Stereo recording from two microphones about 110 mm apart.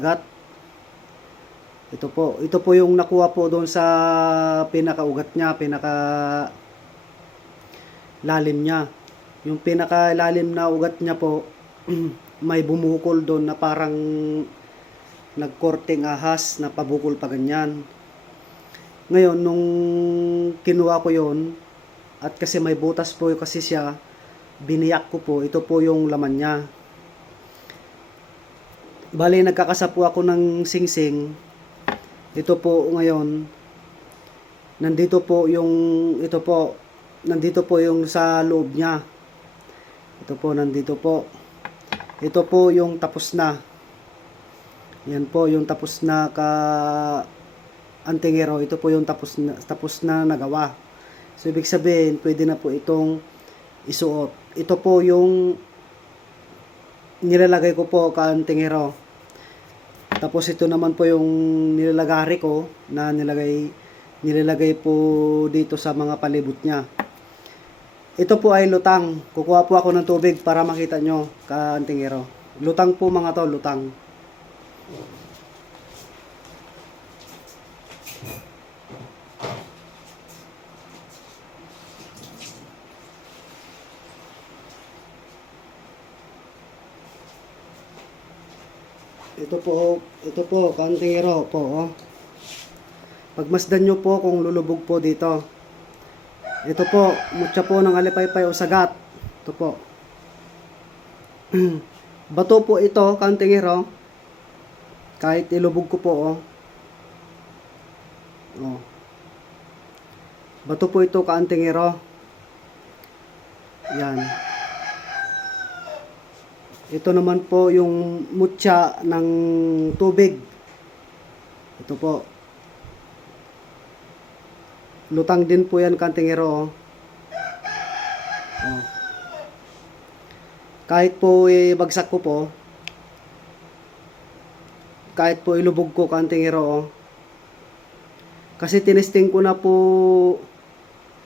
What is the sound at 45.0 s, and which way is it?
Speech, 25° right (ahead or behind).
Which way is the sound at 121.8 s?
30° right (ahead or behind).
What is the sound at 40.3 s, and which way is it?
Speech, 25° right (ahead or behind).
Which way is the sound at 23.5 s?
25° right (ahead or behind).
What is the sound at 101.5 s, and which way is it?
Speech, 35° right (ahead or behind).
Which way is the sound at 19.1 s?
30° right (ahead or behind).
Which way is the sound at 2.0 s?
30° right (ahead or behind).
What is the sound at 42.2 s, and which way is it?
Speech, 30° right (ahead or behind).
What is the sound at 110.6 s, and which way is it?
Speech, 30° right (ahead or behind).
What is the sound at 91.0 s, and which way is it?
Speech, 90° right.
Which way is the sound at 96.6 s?
30° right (ahead or behind).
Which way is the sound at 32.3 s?
30° right (ahead or behind).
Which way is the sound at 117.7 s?
30° right (ahead or behind).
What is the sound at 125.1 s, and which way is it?
Speech, 35° right (ahead or behind).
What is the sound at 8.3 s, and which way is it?
A man's voice, 30° right (ahead or behind).